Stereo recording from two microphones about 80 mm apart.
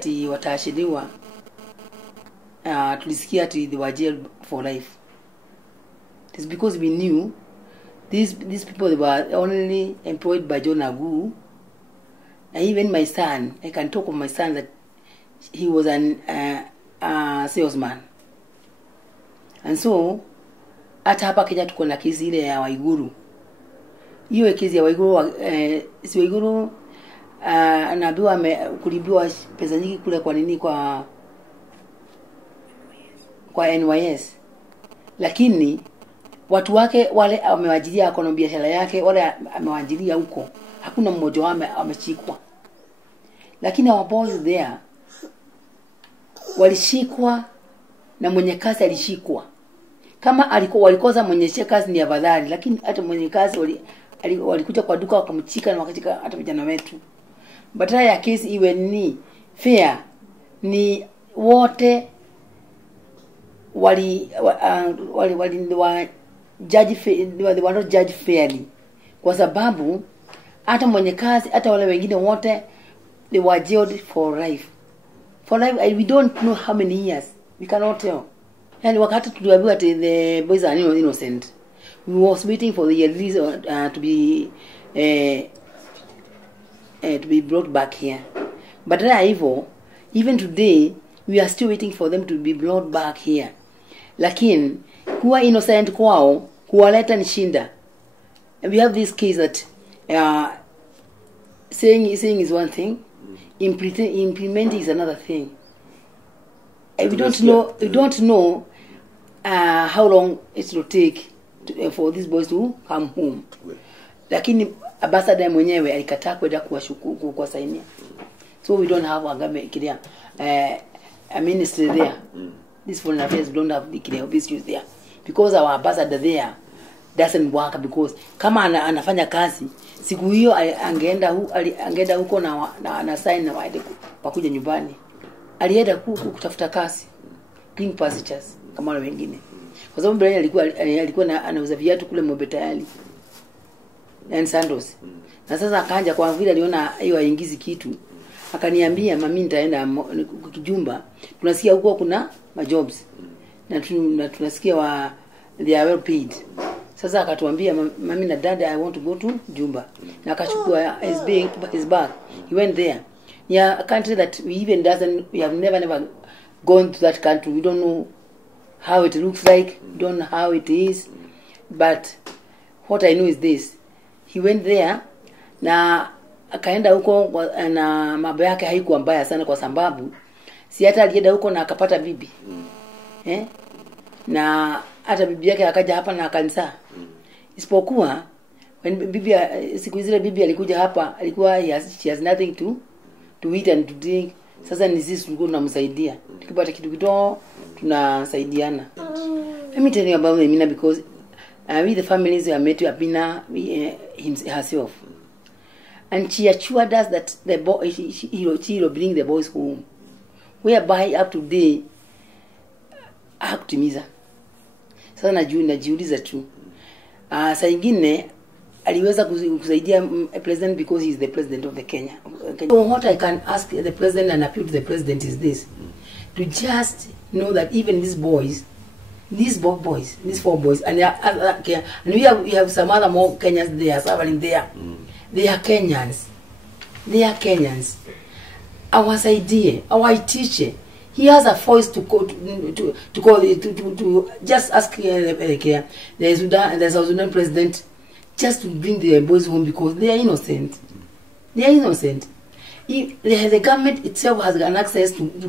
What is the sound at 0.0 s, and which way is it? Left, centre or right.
Speech, centre.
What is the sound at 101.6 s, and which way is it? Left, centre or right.
Speech, centre.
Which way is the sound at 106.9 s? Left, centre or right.
Centre.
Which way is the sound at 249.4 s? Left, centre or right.
Centre.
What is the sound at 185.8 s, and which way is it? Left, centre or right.
Speech, centre.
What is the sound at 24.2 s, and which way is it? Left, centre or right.
Speech, centre.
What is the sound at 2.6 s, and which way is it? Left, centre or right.
Speech, centre.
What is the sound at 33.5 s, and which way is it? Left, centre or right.
Speech, centre.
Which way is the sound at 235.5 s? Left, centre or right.
Centre.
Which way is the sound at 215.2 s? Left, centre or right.
Centre.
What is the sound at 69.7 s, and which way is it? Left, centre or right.
Speech, centre.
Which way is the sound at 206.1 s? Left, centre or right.
Centre.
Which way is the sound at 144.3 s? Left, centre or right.
Centre.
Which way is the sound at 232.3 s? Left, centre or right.
Centre.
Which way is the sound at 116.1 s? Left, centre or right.
Centre.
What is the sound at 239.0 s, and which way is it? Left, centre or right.
Speech, centre.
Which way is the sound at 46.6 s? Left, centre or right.
Centre.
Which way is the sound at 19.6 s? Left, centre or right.
Centre.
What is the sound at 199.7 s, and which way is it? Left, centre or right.
Speech, centre.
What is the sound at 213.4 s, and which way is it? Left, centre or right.
Speech, centre.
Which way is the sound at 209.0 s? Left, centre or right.
Centre.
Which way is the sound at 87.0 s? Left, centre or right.
Centre.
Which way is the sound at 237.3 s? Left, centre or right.
Centre.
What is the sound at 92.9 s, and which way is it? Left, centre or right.
Speech, centre.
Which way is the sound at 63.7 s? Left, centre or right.
Centre.